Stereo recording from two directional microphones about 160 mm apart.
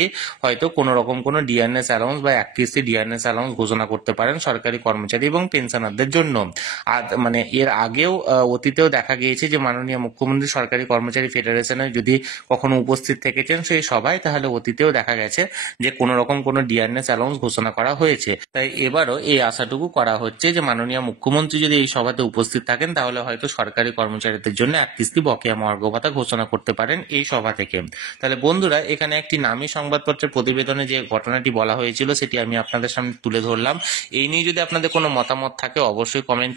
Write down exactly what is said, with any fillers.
হয়তো কোনো রকম কোনো ডিআরএস অ্যালাউন্স বা এক কিস্তি ডিআরএস অ্যালাউন্স ঘোষণা করতে পারেন সরকারি কর্মচারী এবং পেনশনারদের জন্য। আর মানে এর আগেও অতীতেও দেখা গিয়েছে যে মাননীয় মুখ্যমন্ত্রী সরকারি কর্মচারী ফেডারেশনে যদি কখনো উপস্থিত থেকেছেন সেই সভায়, তাহলে অতীতেও দেখা গেছে যে কোনো রকম কোনো ডিআরএস অ্যালাউন্স ঘোষণা করা হয়েছে। তাই এবারও এই আশাটুকু করা হচ্ছে যে মাননীয় মুখ্যমন্ত্রী যদি এই সভাতে উপস্থিত থাকেন তাহলে হয়তো সরকারি কর্মচারীদের জন্য এক কিস্তি বকেয়া মহার্ঘ ভাতা ঘোষণা করতে পারেন এই সভা থেকে। তাহলে বন্ধুরা, এখানে একটি নামী সংবাদপত্রের প্রতিবেদনে যে ঘটনাটি বলা হয়েছিল সেটি আমি আপনাদের সামনে তুলে ধরলাম। এই নিয়ে যদি আপনাদের কোনো মতামত থাকে অবশ্যই কমেন্ট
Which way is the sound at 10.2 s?
15° right (ahead or behind).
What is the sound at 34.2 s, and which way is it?
A man's voice, 25° right (ahead or behind).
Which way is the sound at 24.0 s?
40° right (ahead or behind).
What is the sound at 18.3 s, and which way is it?
Speech, 25° right (ahead or behind).